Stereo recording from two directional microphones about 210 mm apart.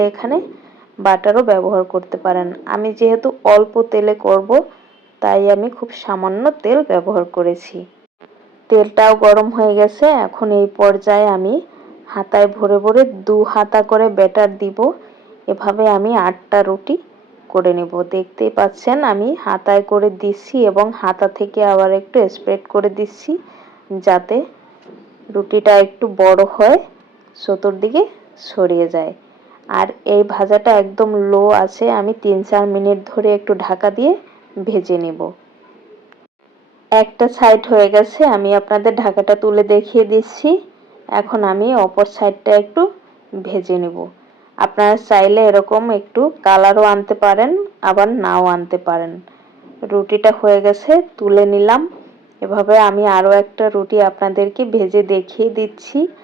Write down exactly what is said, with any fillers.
এখানে বাটারও ব্যবহার করতে পারেন। আমি যেহেতু অল্প তেলে করব তাই আমি খুব সামান্য তেল ব্যবহার করেছি। তেলটাও গরম হয়ে গেছে। এখন এই পর্যায়ে আমি হাতায় ভরে ভরে দু হাতা করে ব্যাটার দিব। এভাবে আমি আটটা রুটি করে নেব। দেখতেই পাচ্ছেন আমি হাতায় করে দিচ্ছি এবং হাতা থেকে আবার একটু স্প্রেড করে দিচ্ছি যাতে রুটিটা একটু বড় হয়, চতুর্দিকে ছড়িয়ে যায়। আর এই ভাজাটা একদম লো আছে আমি তিন চার মিনিট ধরে একটু ঢাকা দিয়ে ভেজে নেব। একটা সাইড হয়ে গেছে, আমি আপনাদের ঢাকাটা তুলে দেখিয়ে দিচ্ছি। এখন আমি অপর সাইডটা একটু ভেজে নেব। আপনারা চাইলে এরকম একটু কালারও আনতে পারেন, আবার নাও আনতে পারেন। রুটিটা হয়ে গেছে, তুলে নিলাম। এভাবে আমি আরও একটা রুটি আপনাদেরকে ভেজে দেখিয়ে দিচ্ছি।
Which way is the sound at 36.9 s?
20° right (ahead or behind).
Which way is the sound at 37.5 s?
15° right (ahead or behind).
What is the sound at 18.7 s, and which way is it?
Speech, 15° right (ahead or behind).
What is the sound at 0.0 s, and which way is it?
A woman's voice, 15° right (ahead or behind).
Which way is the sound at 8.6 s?
20° right (ahead or behind).